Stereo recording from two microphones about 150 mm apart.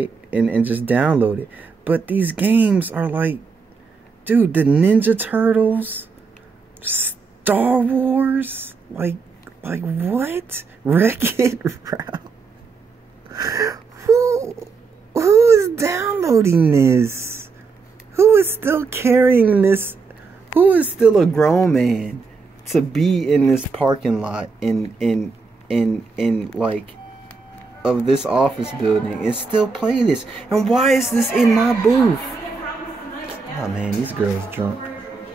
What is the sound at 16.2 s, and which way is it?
Speech, 20° right (ahead or behind).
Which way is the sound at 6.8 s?
15° right (ahead or behind).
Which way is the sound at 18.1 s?
15° right (ahead or behind).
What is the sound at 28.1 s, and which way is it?
Speech, 5° right (ahead or behind).